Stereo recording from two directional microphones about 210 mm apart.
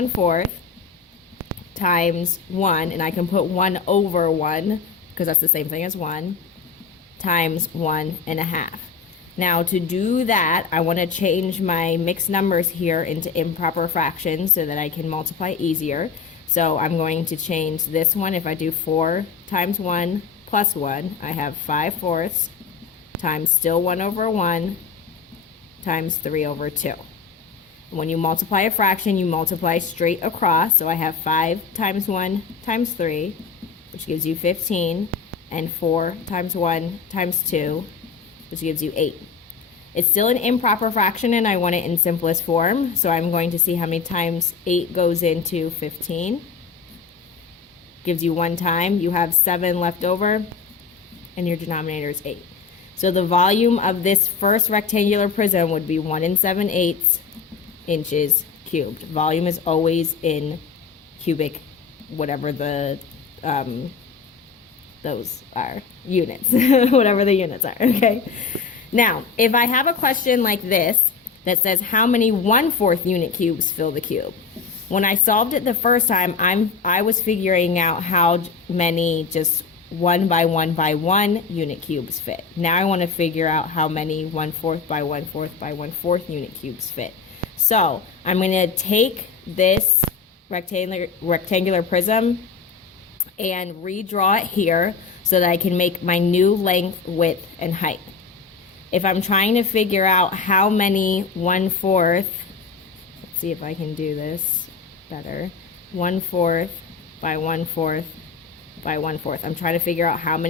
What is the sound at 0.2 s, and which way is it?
Speech, 35° left (ahead or behind).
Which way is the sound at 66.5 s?
35° left (ahead or behind).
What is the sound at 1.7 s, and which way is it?
Speech, 35° left (ahead or behind).